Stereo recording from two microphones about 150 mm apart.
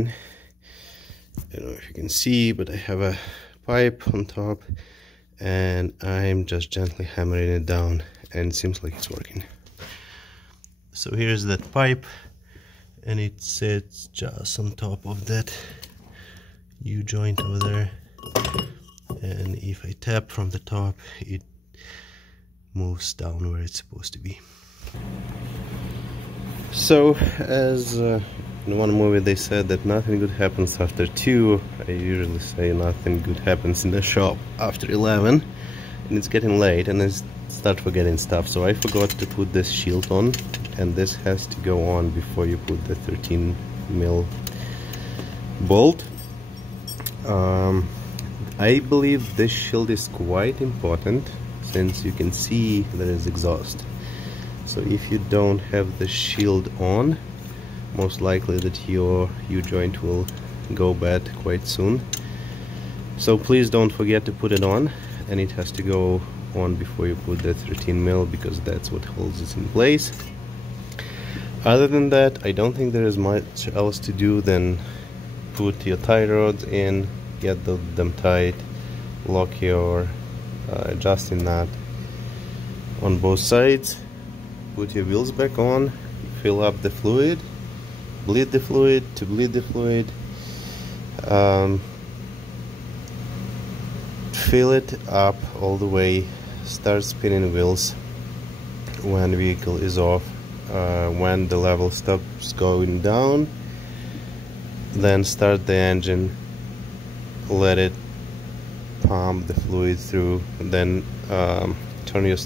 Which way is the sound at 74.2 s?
15° left (ahead or behind).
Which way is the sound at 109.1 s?
25° right (ahead or behind).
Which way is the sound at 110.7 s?
5° right (ahead or behind).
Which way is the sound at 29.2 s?
Centre (ahead or behind).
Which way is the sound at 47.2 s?
20° right (ahead or behind).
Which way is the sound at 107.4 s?
5° right (ahead or behind).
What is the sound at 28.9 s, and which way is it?
Speech, 20° right (ahead or behind).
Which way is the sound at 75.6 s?
5° right (ahead or behind).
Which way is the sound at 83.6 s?
15° left (ahead or behind).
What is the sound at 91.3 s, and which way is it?
Speech, 25° right (ahead or behind).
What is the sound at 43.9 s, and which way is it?
Speech, 10° right (ahead or behind).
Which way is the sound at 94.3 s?
20° right (ahead or behind).